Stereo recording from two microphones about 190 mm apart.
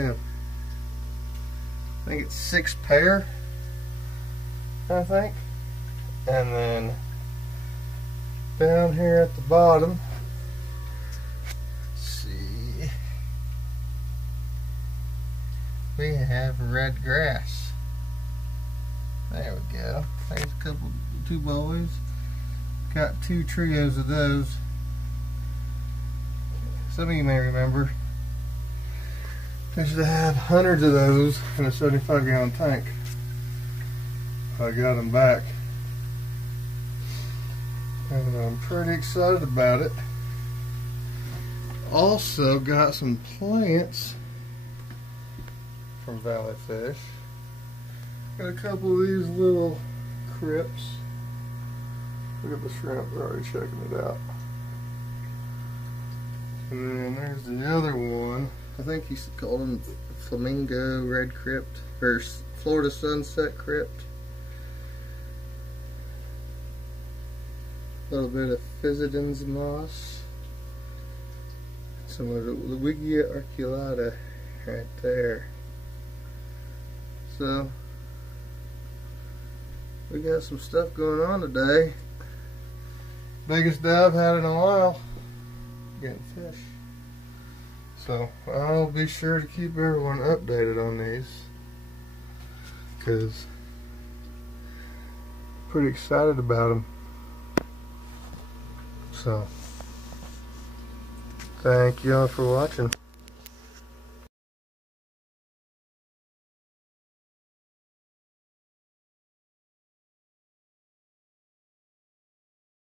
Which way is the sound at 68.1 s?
20° left (ahead or behind).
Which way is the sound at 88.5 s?
20° left (ahead or behind).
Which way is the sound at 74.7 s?
10° left (ahead or behind).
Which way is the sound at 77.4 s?
20° left (ahead or behind).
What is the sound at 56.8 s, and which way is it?
Speech, 10° left (ahead or behind).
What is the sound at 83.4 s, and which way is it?
Speech, 20° left (ahead or behind).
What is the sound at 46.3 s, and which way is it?
Speech, 25° left (ahead or behind).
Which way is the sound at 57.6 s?
20° left (ahead or behind).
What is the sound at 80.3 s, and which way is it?
Speech, 15° left (ahead or behind).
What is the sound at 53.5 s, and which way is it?
Speech, centre (ahead or behind).